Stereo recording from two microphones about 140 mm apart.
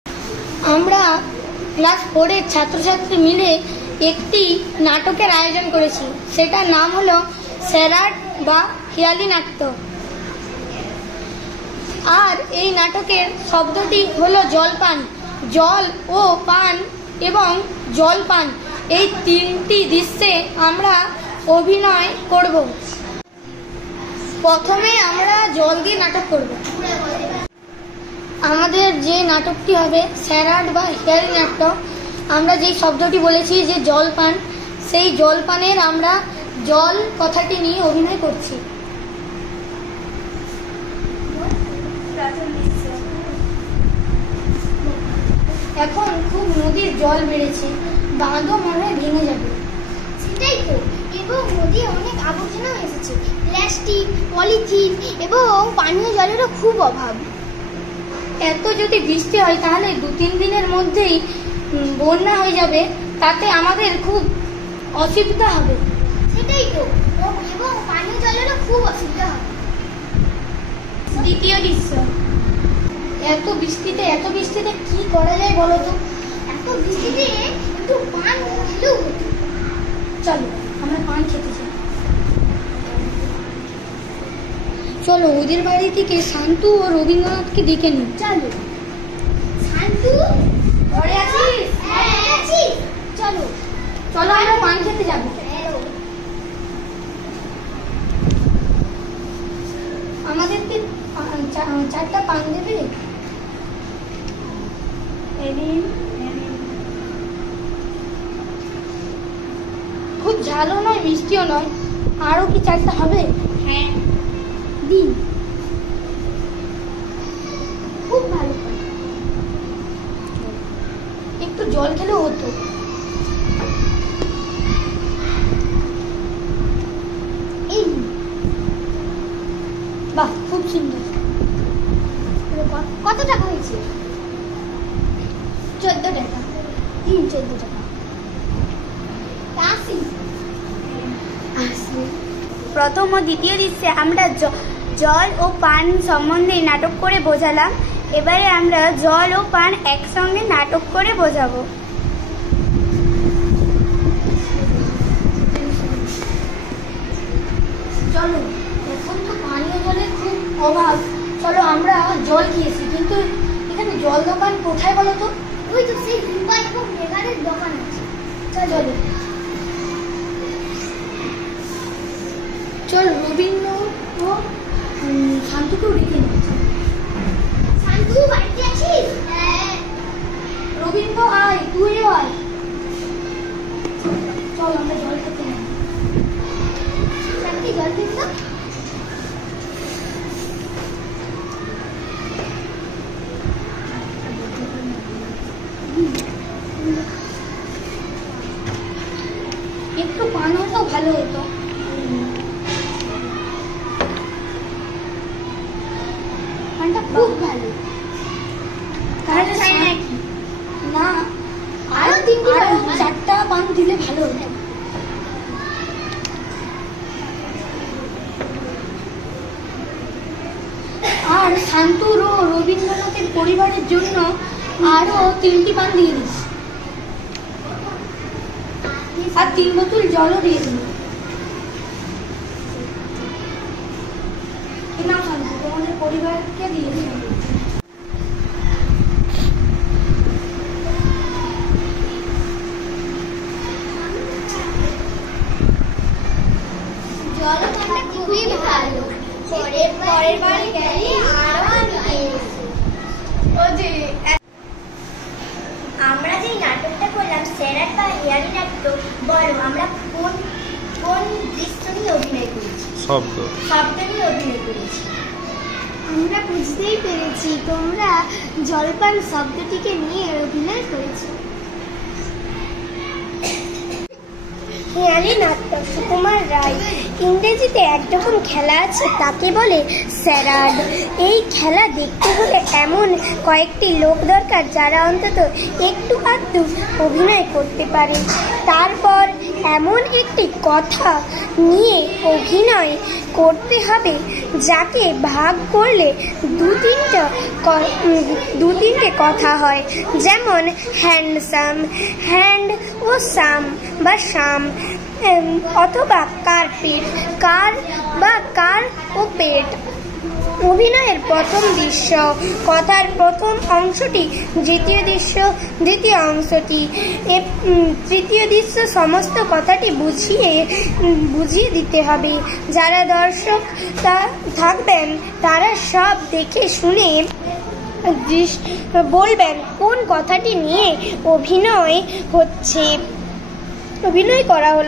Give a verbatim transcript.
আমরা ক্লাস ফোরের ছাত্রছাত্রী মিলে একটি নাটকের আয়োজন করেছি। সেটার নাম হলো স্যারাড বা খেয়ালি নাট্য। আর এই নাটকের শব্দটি হলো জলপান। জল ও পান এবং জলপান এই তিনটি দৃশ্যে আমরা অভিনয় করব। প্রথমে আমরা জল দিয়ে নাটক করব। আমাদের যে নাটকটি হবে স্যারাড বা খেয়ালি নাট্য, আমরা যেই শব্দটি বলেছি যে জলপান, সেই জলপানের আমরা জল কথাটি নিয়ে অভিনয় করছি। এখন খুব নদীর জল বেড়েছে, বাঁধও মনে হয় ভেঙে যাবে। সেটাই তো, এবং নদী অনেক আবর্জনা এসেছে, প্লাস্টিক, পলিথিন এবং পানীয় জলেরও খুব অভাব। এত যদি বৃষ্টি হয় তাহলে দু তিন দিনের মধ্যেই বন্যা হয়ে যাবে, তাতে আমাদের খুব অসুবিধা হবে। সেটাই তো, এবং পানীয় জলেরও খুব অসুবিধা হবে। দ্বিতীয় দৃশ্য, এত বৃষ্টিতে এত বৃষ্টিতে কি করা যায় বলো তো? এত বৃষ্টিতে একটু পান খেলেও হতো। চলো আমরা পান খেতে চাই। চলো ওদের বাড়ি থেকে শান্তু ও রবীন্দ্রনাথকে ডেকে নিই। চলো। শান্তু ঘরে আছিস? হ্যাঁ আছি। চলো চলো আমরা পান খেতে যাবো। আমাদেরকে চারটা পান দেবে? খুব ঝালও নয় মিষ্টিও নয়, আরো কি চারটা হবে? হ্যাঁ দিন। খুব ভালো, একটু জল খেলেও হতো। এই বাহ, খুব সুন্দর। কত টাকা হয়েছে? চোদ্দ টাকা। তিন চোদ্দ টাকা। আসি আসি। প্রথম ও দ্বিতীয় দৃশ্যে আমরা জল ও পান সম্বন্ধে নাটক করে বোঝালাম। এবারে আমরা জল ও পান একসঙ্গে নাটক করে বোঝাবো। চলো, এখন তো পানীয় জলের খুব অভাব, চলো আমরা জল খেয়েছি, কিন্তু এখানে জল দোকান কোথায় বলো তো? ওই তো সেই রূপা এবং মেঘারের দোকান আছে। চল রবীন্দ্র ও শান্তুকেও ডেকে নিচ্ছি। শান্তু বাড়িতে আছিস? হ্যাঁ। রবীন্দ্র আয়, তুইও আয়। চল আমরা জল খেতে যাই। শান্তি জল খেতে দাও। একটু পান হতো ভালো হতো। পানটা খুব ভালো। তাহলে চাই নাকি? না, আরো তিনটি চারটা পান দিলে ভালো হতো। আর শান্তুর ও রবীন্দ্রনাথের পরিবারের জন্য আরো তিনটি পান দিয়ে দিস, আর তিন বোতল জলও দিয়ে দিন। না শান্তু, তোমাদের পরিবারকে দিয়ে দিন। জল খুবই ভালো, পরের পরের বার গেলে আরো আমরা যে নাটকটা করলাম স্যারাট বা হেয়ারি নাটক, বলো আমরা কোন কোন দৃশ্য নিয়ে অভিনয় করেছি? শব্দ শব্দ নিয়ে অভিনয় করেছি। আমরা বুঝতেই পেরেছি তোমরা জলপান শব্দটিকে নিয়ে অভিনয় করেছো। হেয়ালি নাটক সুকুমার রায়। ইংরেজিতে একরকম খেলা আছে, তাকে বলে স্যারাড। এই খেলা দেখতে হলে এমন কয়েকটি লোক দরকার যারা অন্তত একটু আধটু অভিনয় করতে পারে। তারপর এমন একটি কথা নিয়ে অভিনয় করতে হবে যাকে ভাগ করলে দু তিনটা দু তিনটে কথা হয়, যেমন হ্যান্ডসাম, হ্যান্ড ও সাম বা সাম, অথবা কার্পেট, কার বা কার ও পেট। অভিনয়ের প্রথম দৃশ্য, কথার প্রথম অংশটি, দ্বিতীয় দৃশ্য, দ্বিতীয় অংশটি, তৃতীয় দৃশ্য, সমস্ত কথাটি বুঝিয়ে বুঝিয়ে দিতে হবে। যারা দর্শক থাকবেন তারা সব দেখে শুনে বলবেন কোন কথাটি নিয়ে অভিনয় হচ্ছে অভিনয় করা হলো।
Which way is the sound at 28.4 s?
35° left (ahead or behind).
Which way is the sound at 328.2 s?
10° left (ahead or behind).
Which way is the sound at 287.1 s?
20° left (ahead or behind).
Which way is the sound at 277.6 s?
65° left (ahead or behind).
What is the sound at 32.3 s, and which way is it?
A woman's voice, 35° left (ahead or behind).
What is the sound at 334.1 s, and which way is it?
A child's voice, 10° left (ahead or behind).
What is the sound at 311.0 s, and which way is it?
A woman's voice, 20° left (ahead or behind).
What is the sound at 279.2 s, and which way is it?
A child's voice, 25° left (ahead or behind).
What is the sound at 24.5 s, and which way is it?
A child's voice, 50° left (ahead or behind).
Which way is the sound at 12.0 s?
45° left (ahead or behind).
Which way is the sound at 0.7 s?
45° left (ahead or behind).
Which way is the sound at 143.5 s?
15° left (ahead or behind).